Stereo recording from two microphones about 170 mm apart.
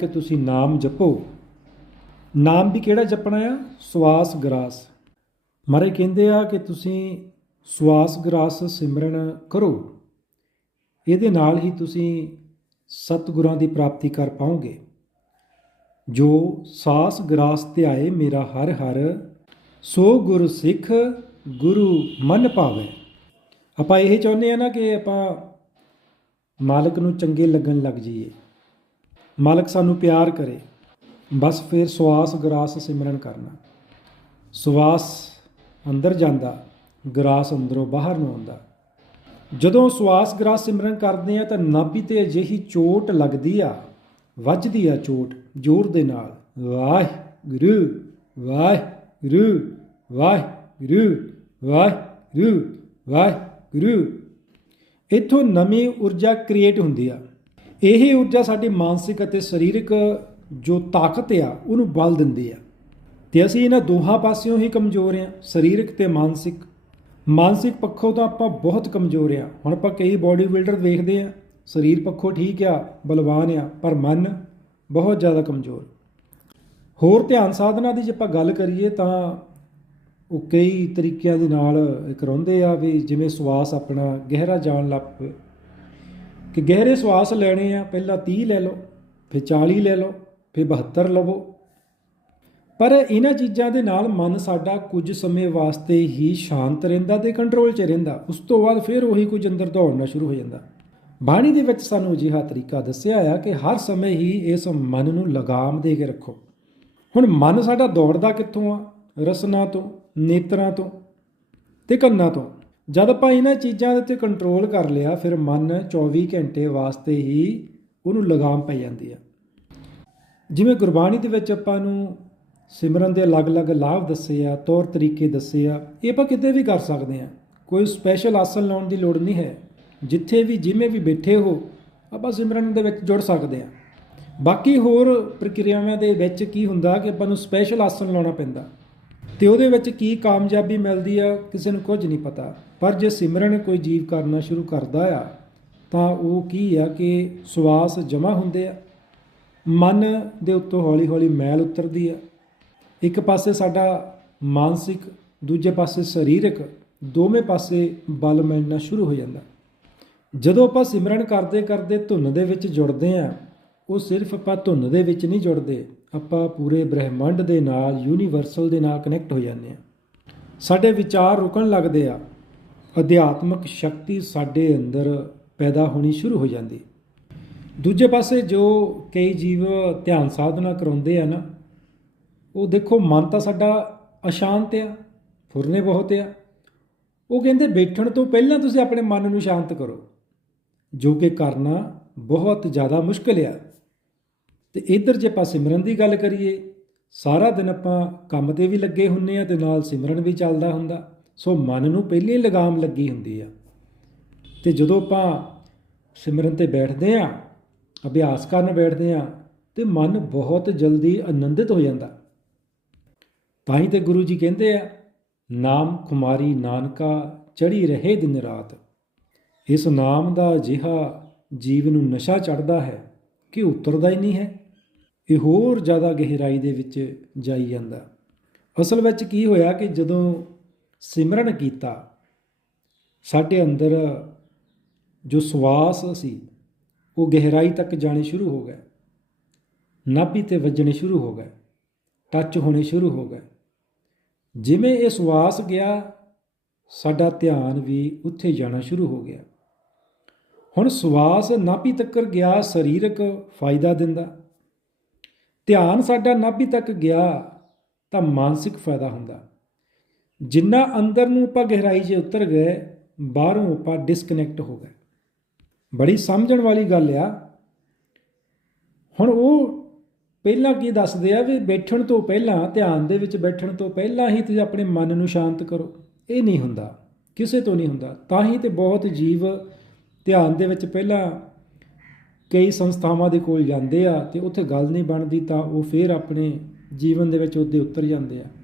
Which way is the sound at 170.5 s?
30° left (ahead or behind).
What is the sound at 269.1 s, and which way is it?
Speech, 25° left (ahead or behind).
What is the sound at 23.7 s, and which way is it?
A man's voice, 25° left (ahead or behind).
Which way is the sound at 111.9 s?
30° left (ahead or behind).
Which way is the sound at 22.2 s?
25° left (ahead or behind).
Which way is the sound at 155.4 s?
30° left (ahead or behind).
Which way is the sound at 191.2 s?
30° left (ahead or behind).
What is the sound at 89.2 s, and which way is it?
Speech, 30° left (ahead or behind).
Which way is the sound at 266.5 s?
30° left (ahead or behind).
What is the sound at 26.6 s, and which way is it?
A man's voice, 25° left (ahead or behind).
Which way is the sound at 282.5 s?
30° left (ahead or behind).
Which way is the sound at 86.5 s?
30° left (ahead or behind).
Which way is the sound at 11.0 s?
30° left (ahead or behind).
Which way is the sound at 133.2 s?
30° left (ahead or behind).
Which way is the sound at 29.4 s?
30° left (ahead or behind).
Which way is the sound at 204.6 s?
30° left (ahead or behind).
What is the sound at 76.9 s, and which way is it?
Speech, 25° left (ahead or behind).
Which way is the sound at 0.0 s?
25° left (ahead or behind).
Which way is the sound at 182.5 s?
30° left (ahead or behind).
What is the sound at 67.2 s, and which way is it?
Speech, 30° left (ahead or behind).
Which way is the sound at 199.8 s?
30° left (ahead or behind).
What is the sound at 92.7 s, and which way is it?
A man's voice, 30° left (ahead or behind).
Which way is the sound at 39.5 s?
30° left (ahead or behind).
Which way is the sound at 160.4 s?
30° left (ahead or behind).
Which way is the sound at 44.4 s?
25° left (ahead or behind).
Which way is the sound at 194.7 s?
35° left (ahead or behind).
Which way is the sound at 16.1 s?
30° left (ahead or behind).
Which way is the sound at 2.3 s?
25° left (ahead or behind).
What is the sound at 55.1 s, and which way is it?
Speech, 30° left (ahead or behind).